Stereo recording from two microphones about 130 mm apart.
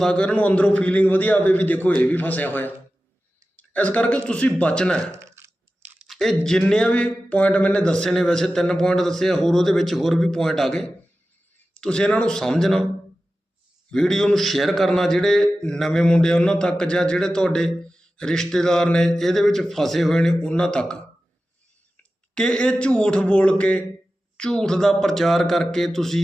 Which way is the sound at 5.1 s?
20° right (ahead or behind).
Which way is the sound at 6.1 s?
5° left (ahead or behind).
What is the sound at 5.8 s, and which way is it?
Chewing, 10° right (ahead or behind).